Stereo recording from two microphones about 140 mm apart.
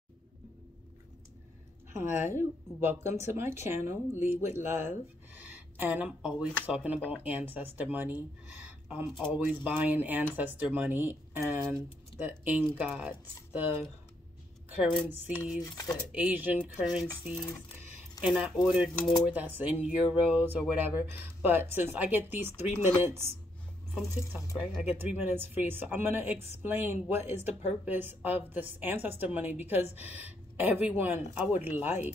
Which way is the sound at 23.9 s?
Centre (ahead or behind).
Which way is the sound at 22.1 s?
15° right (ahead or behind).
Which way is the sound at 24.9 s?
15° right (ahead or behind).